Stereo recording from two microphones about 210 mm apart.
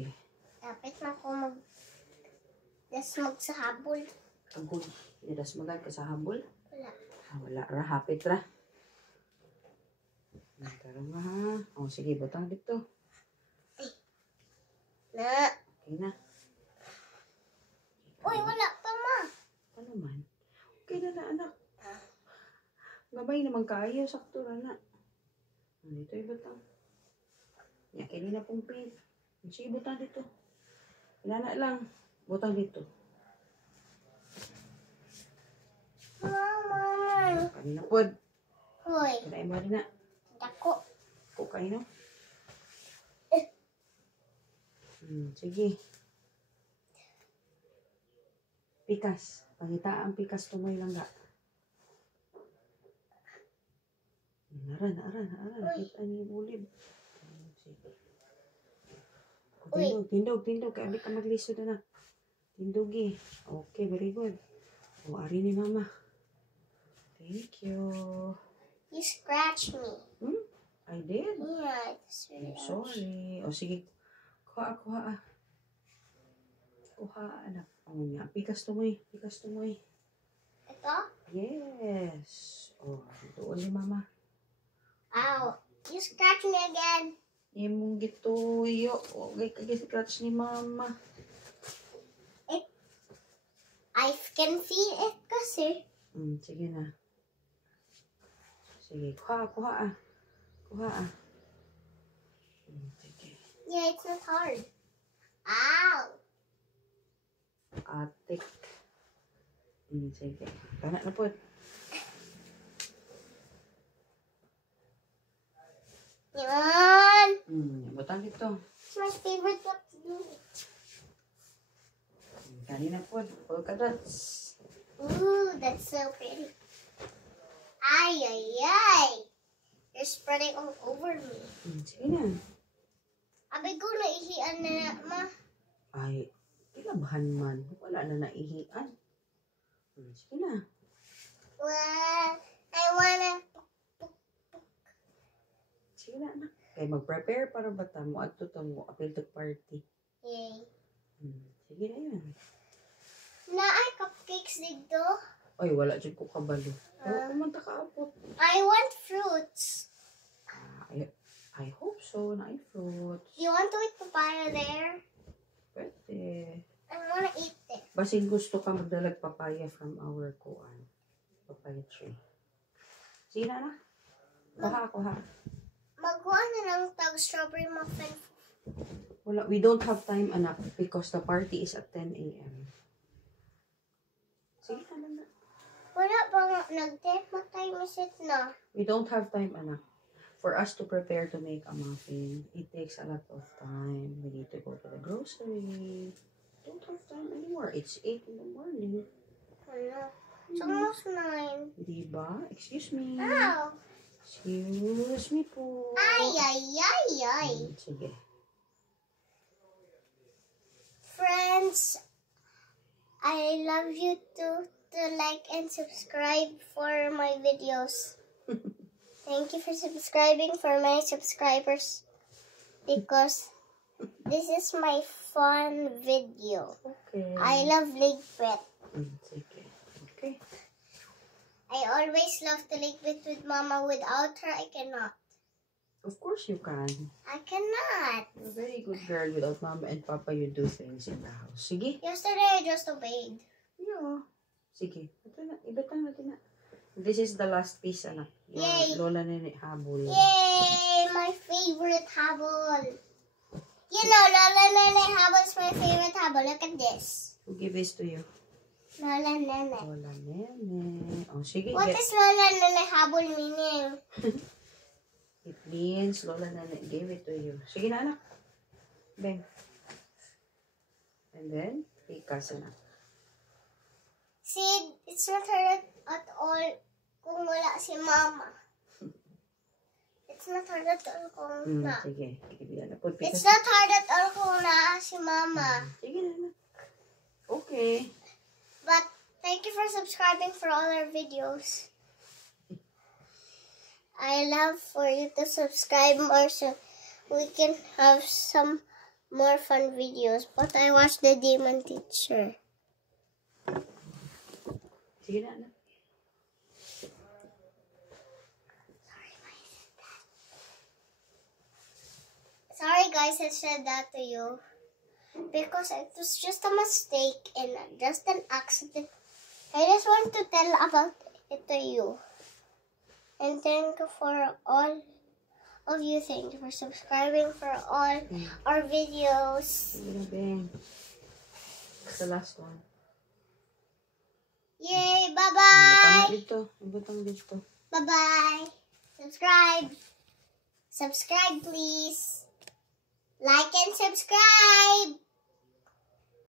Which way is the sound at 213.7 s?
5° left (ahead or behind).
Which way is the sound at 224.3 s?
10° left (ahead or behind).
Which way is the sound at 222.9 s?
30° left (ahead or behind).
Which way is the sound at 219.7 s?
10° left (ahead or behind).